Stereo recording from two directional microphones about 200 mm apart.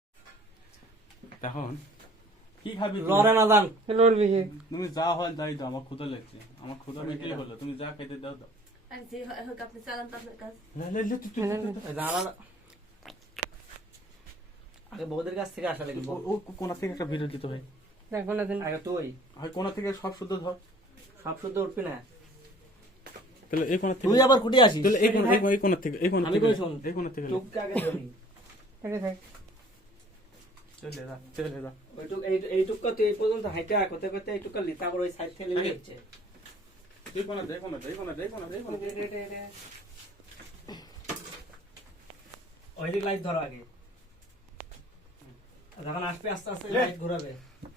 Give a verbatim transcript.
এখন কি খাবি লরে না জান লরবি তুমি যা হয় তাই দাও আমার ক্ষুধা লাগছে আমার ক্ষুধা মিটলে হলো তুমি যা খেতে দাও দাও আর যে হোক আপনি চালান তো আপনার কাছে না লে লে তুই জানা আগে বউদের কাছ থেকে আসা লাগবে ও কোনা থেকে একটা ভিডিও দিতে হয় দেখ কোনা দিন আগে তুই আর কোনা থেকে সব শুদ্ধ ধর সব শুদ্ধ উঠবে না তাহলে এই কোনা থেকে তুই আবার কুটি আসিস তাহলে এই কোনা এই কোনা থেকে এই কোনা থেকে আমি কই শুন এই কোনা থেকে তুই আগে ধরি আগে থাক চলে যা চলে যা ওইটুক এই এইটুক তো এই পর্যন্ত হাইটা করতে করতে এইটুক লিতা বড় ওই সাইড থেকে নিচ্ছে তুই কোনা দে কোনা দে কোনা দে কোনা দে কোনা দে দে ওই দিক লাইট ধর আগে যখন আসবে আস্তে আস্তে লাইট ঘোরাবে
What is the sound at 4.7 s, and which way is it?
A man's voice, 20° left (ahead or behind).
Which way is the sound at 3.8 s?
30° right (ahead or behind).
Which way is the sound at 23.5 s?
40° left (ahead or behind).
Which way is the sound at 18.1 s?
10° right (ahead or behind).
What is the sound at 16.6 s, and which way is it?
A man's voice, 15° left (ahead or behind).